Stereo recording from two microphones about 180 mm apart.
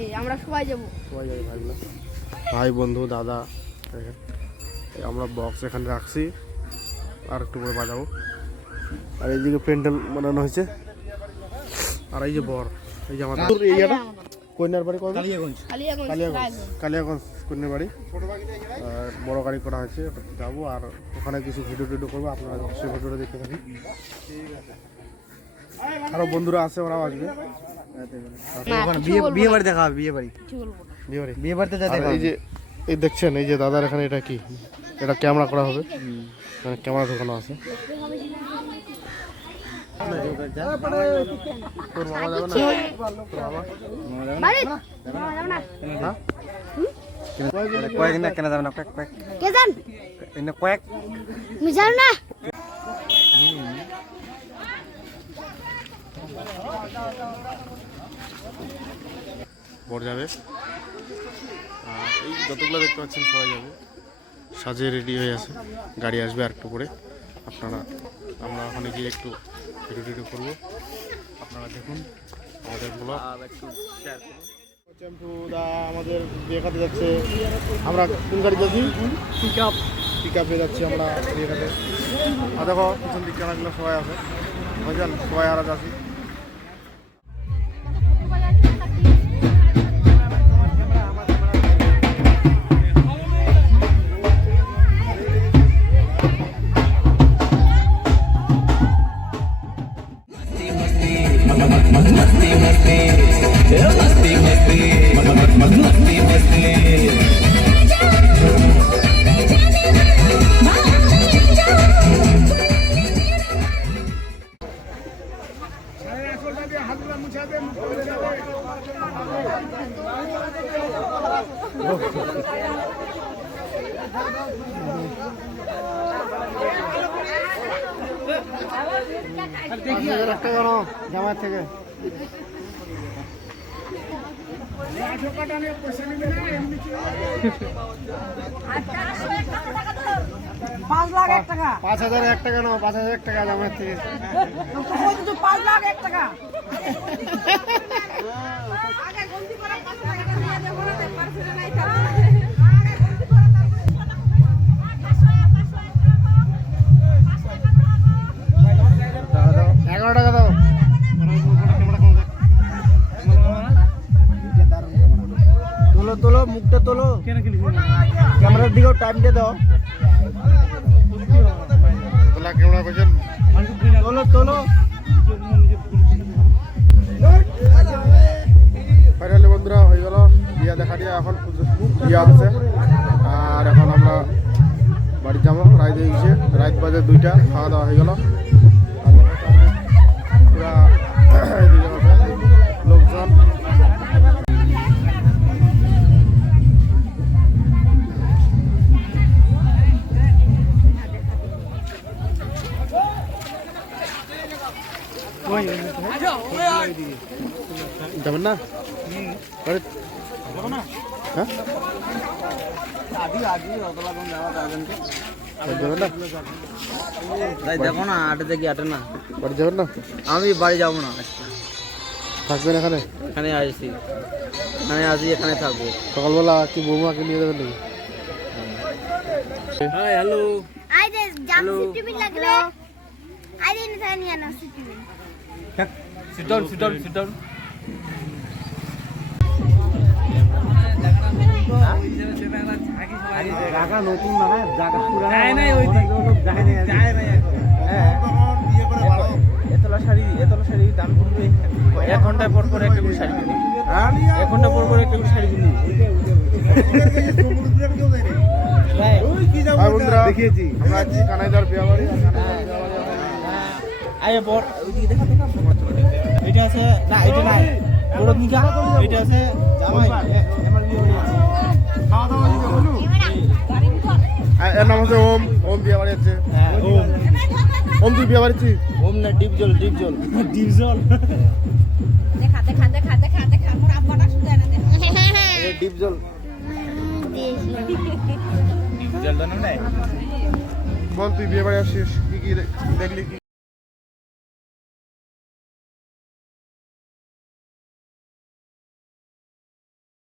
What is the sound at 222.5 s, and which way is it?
Speech, 30° right (ahead or behind).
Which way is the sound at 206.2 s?
10° left (ahead or behind).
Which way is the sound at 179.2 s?
20° right (ahead or behind).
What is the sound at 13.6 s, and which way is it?
Speech, 55° left (ahead or behind).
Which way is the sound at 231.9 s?
60° left (ahead or behind).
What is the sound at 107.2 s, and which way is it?
Music, 50° right (ahead or behind).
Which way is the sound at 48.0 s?
Centre (ahead or behind).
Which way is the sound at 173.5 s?
Centre (ahead or behind).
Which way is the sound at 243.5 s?
45° right (ahead or behind).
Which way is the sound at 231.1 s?
65° left (ahead or behind).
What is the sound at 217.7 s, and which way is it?
Speech, 20° right (ahead or behind).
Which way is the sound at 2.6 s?
65° left (ahead or behind).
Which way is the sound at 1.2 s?
30° left (ahead or behind).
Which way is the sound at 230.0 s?
55° right (ahead or behind).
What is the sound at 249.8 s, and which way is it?
Speech, 25° left (ahead or behind).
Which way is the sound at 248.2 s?
40° right (ahead or behind).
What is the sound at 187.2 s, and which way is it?
Speech, 25° right (ahead or behind).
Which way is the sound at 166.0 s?
15° left (ahead or behind).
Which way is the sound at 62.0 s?
60° right (ahead or behind).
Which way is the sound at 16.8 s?
15° left (ahead or behind).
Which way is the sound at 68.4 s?
10° left (ahead or behind).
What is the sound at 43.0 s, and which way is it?
Speech, 5° right (ahead or behind).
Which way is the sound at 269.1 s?
40° right (ahead or behind).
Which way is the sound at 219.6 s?
20° right (ahead or behind).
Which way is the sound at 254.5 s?
35° left (ahead or behind).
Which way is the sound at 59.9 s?
5° left (ahead or behind).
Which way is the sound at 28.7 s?
5° right (ahead or behind).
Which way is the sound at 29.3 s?
70° left (ahead or behind).